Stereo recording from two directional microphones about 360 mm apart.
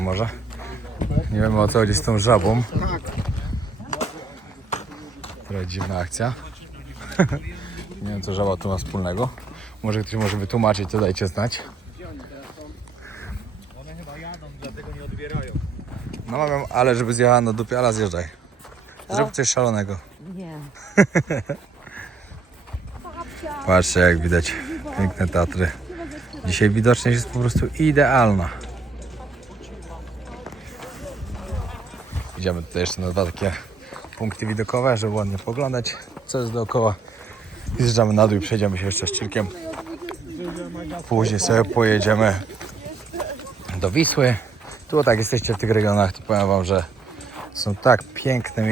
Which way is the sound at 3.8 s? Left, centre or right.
Centre.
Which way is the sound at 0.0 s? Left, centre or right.
Centre.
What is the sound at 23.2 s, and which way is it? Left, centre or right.
Speech, centre.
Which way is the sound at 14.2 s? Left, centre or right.
Left.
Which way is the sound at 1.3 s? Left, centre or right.
Centre.